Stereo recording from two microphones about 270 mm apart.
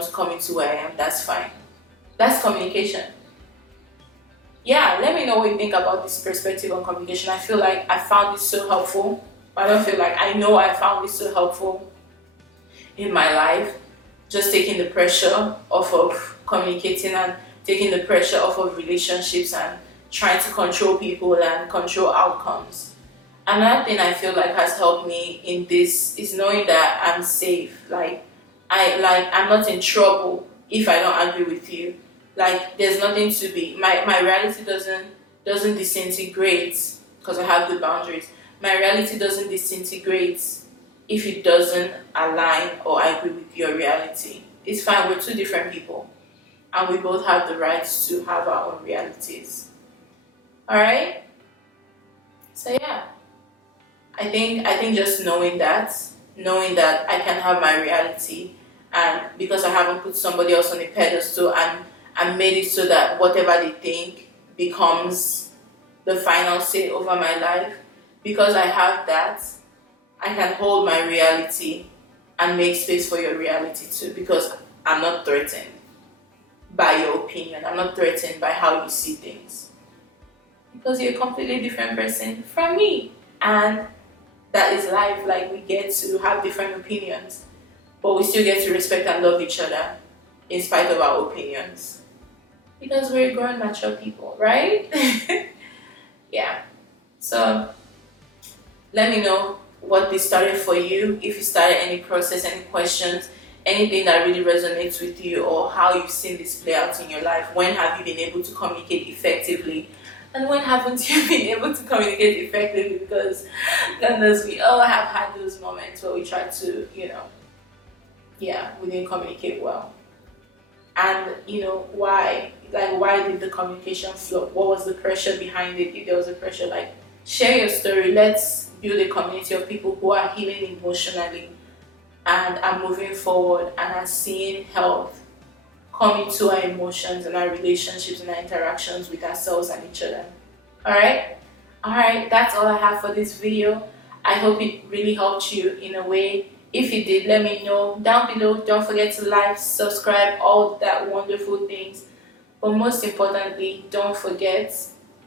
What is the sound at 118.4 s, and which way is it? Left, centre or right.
Speech, centre.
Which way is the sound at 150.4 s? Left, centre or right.
Right.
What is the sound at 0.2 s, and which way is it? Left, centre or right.
A man's voice, centre.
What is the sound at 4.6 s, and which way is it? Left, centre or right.
A man's voice, centre.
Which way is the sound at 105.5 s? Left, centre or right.
Right.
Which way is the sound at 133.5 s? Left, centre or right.
Centre.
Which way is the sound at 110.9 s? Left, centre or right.
Centre.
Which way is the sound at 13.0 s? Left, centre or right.
Centre.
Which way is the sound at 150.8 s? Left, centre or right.
Centre.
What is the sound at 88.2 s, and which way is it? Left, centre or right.
A woman's voice, centre.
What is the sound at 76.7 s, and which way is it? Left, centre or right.
A woman's voice, centre.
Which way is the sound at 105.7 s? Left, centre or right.
Centre.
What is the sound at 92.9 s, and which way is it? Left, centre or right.
Speech, centre.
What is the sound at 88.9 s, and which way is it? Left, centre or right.
Speech, centre.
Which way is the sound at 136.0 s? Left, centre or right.
Centre.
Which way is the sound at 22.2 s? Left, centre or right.
Centre.